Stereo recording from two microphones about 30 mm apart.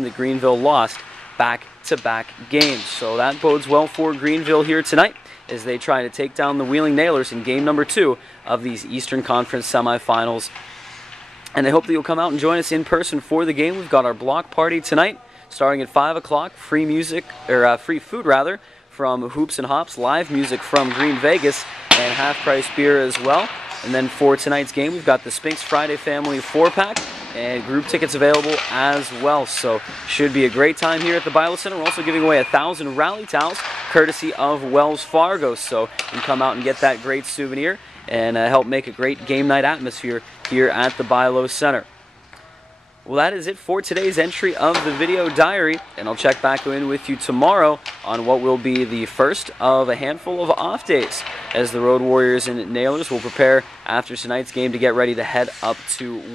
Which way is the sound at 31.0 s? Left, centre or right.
Centre.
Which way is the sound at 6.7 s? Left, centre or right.
Centre.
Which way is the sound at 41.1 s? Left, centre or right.
Centre.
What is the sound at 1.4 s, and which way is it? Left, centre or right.
Speech, centre.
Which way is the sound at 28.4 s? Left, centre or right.
Centre.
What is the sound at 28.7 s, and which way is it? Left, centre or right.
Speech, centre.